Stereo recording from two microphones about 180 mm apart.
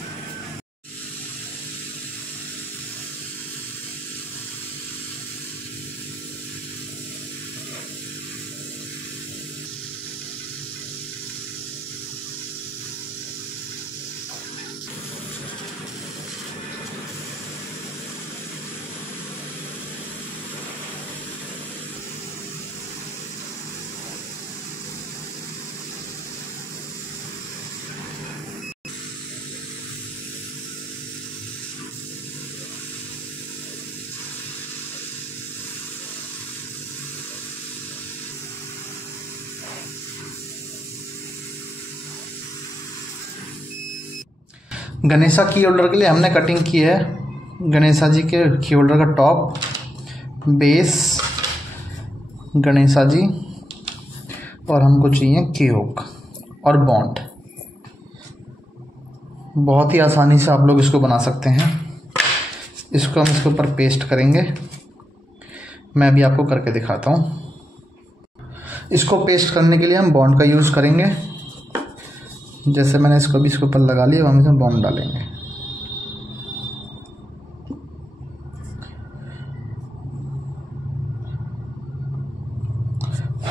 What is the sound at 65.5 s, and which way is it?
Speech, 5° right (ahead or behind).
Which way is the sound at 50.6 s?
Centre (ahead or behind).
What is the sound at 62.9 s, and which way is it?
Speech, 5° right (ahead or behind).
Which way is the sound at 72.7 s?
15° right (ahead or behind).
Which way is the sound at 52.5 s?
Centre (ahead or behind).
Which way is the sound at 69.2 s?
20° right (ahead or behind).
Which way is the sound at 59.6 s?
10° right (ahead or behind).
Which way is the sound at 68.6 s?
10° right (ahead or behind).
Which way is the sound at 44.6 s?
5° right (ahead or behind).